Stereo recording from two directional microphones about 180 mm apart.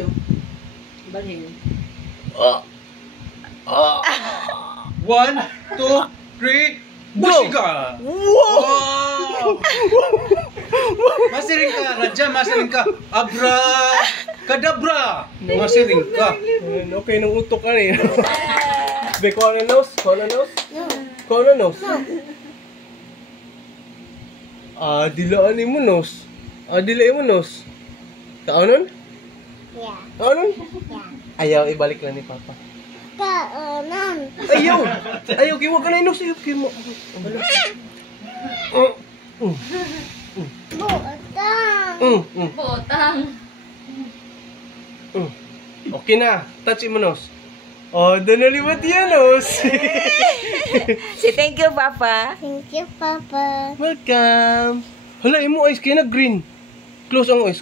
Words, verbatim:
Balhin. Oh. Oh. One, two, three, Bushika! Wow! Masiring ka, Raja, masiring ka. Abra, kadabra. Masiring ka. Okay, nang utok ka rin. Be, corner nose? Corner nose? No. Corner nose? No. Ah, dilaan mo nose. Ah, dilaan mo nose. Kaonon? Yeah. Kaonon? Yeah. Ayaw, ibalik lang ni Papa. Kaonon. Ayaw! Ayaw, kiwag ka na yung nose. Ayaw, kiwag. Wala. Oh. Mm. Mm. Botang. Mm. Mm. Botang. Mm. Okay na. Touch mo nose. Oh, doon naliwat yan, nose. Say thank you, Papa. Thank you, Papa. Welcome. Hala, imo eyes kaya na green. Close ang eyes.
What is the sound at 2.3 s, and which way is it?
Speech, 45° left (ahead or behind).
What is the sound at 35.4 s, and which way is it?
Speech, 55° left (ahead or behind).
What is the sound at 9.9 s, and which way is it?
Speech, 50° left (ahead or behind).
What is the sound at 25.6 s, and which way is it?
Speech, 65° left (ahead or behind).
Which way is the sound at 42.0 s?
60° left (ahead or behind).